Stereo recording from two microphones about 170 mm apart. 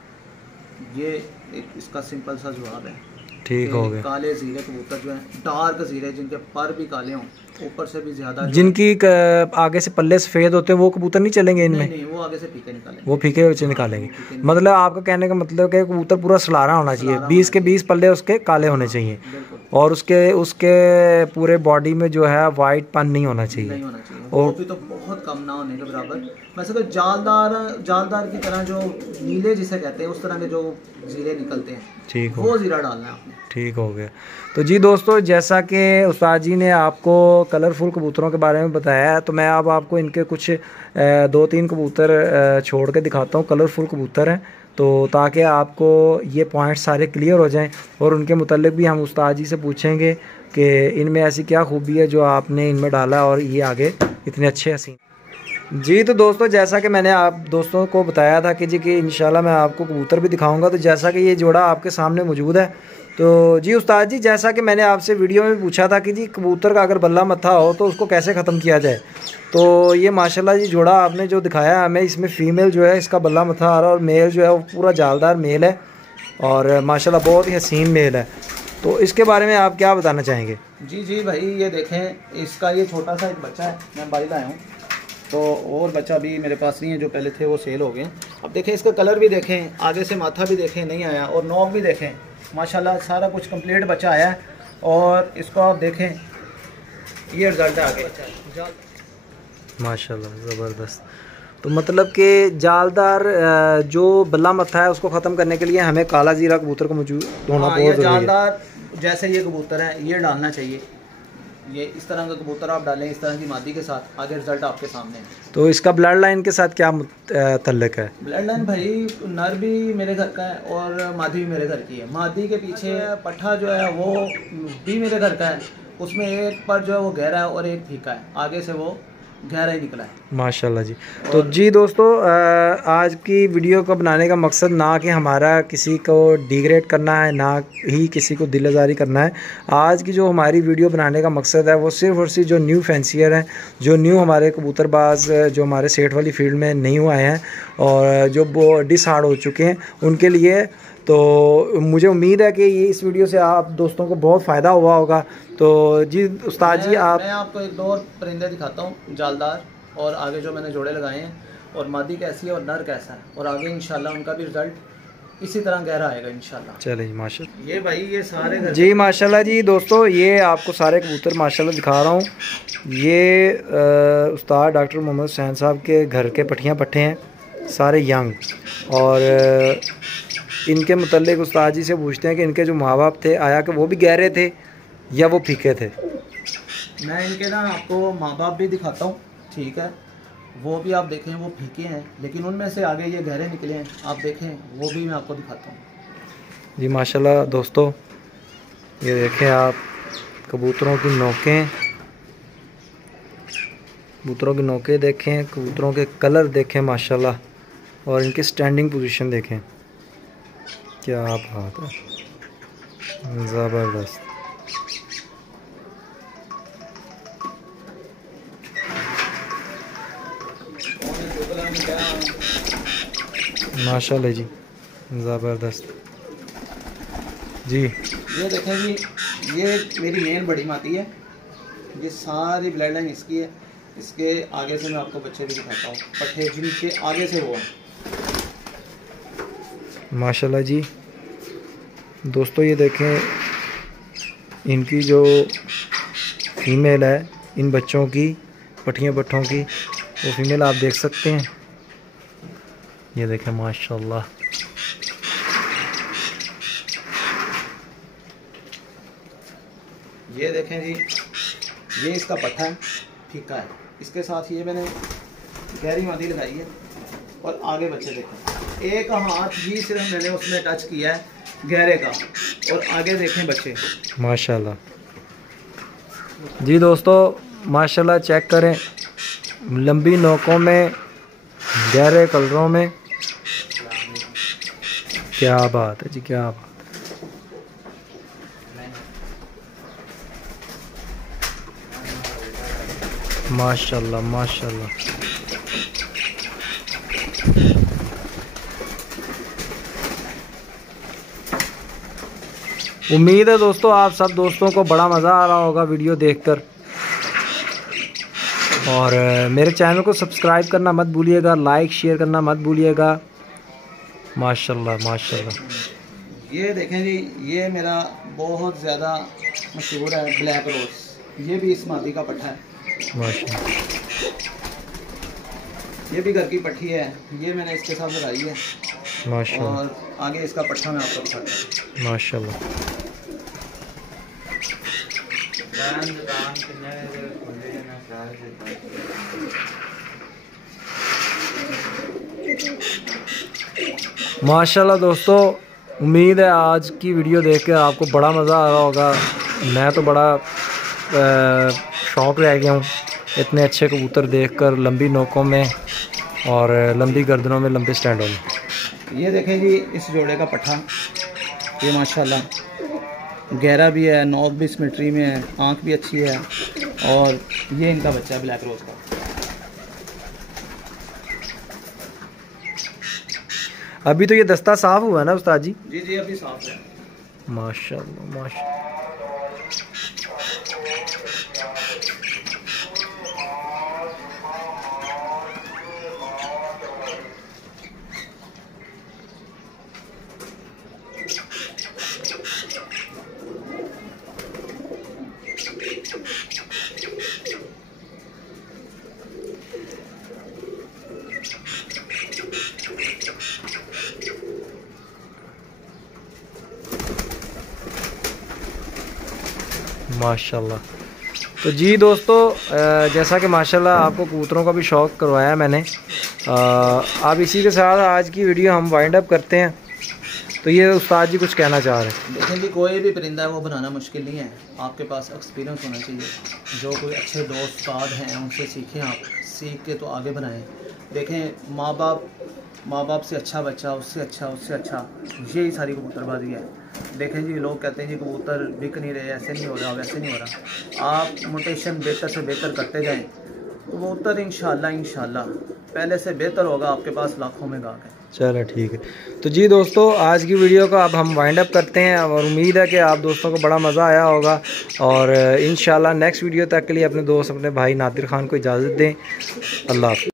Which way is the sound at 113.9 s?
Centre (ahead or behind).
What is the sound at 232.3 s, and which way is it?
Speech, 45° right (ahead or behind).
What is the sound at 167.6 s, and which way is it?
Speech, 90° right.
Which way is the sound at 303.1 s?
5° right (ahead or behind).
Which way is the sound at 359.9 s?
90° right.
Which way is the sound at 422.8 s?
30° right (ahead or behind).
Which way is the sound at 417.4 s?
Centre (ahead or behind).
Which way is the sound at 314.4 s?
10° right (ahead or behind).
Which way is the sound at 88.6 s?
70° right (ahead or behind).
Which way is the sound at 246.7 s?
5° right (ahead or behind).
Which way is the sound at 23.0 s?
5° right (ahead or behind).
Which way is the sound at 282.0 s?
5° left (ahead or behind).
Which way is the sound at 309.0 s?
5° right (ahead or behind).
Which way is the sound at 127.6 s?
35° right (ahead or behind).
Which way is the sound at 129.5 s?
35° right (ahead or behind).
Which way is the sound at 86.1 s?
90° right.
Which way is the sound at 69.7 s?
5° right (ahead or behind).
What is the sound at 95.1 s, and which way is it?
Speech, 90° right.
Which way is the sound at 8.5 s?
10° right (ahead or behind).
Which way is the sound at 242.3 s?
10° right (ahead or behind).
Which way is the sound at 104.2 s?
10° right (ahead or behind).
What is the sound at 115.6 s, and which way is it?
Speech, 5° right (ahead or behind).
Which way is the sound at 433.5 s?
5° right (ahead or behind).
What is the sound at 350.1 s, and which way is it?
Speech, centre (ahead or behind).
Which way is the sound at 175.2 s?
10° right (ahead or behind).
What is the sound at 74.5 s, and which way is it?
Speech, 5° left (ahead or behind).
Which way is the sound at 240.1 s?
10° right (ahead or behind).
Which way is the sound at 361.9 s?
50° right (ahead or behind).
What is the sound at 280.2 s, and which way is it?
Speech, 10° left (ahead or behind).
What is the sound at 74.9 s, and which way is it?
Speech, 5° right (ahead or behind).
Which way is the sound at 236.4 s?
25° right (ahead or behind).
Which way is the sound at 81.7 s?
35° right (ahead or behind).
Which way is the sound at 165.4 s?
10° right (ahead or behind).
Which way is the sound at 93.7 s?
85° right.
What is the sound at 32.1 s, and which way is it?
A man's voice, 10° right (ahead or behind).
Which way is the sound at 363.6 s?
90° right.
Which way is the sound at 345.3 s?
10° left (ahead or behind).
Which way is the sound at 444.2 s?
10° right (ahead or behind).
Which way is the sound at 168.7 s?
10° right (ahead or behind).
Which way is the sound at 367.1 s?
80° right.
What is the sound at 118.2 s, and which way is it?
A man's voice, 35° right (ahead or behind).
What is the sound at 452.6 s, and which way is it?
Speech, 10° right (ahead or behind).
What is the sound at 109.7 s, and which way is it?
Speech, 85° right.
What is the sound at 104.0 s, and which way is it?
Speech, 15° left (ahead or behind).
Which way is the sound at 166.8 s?
5° right (ahead or behind).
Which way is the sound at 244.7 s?
Centre (ahead or behind).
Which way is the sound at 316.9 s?
70° right (ahead or behind).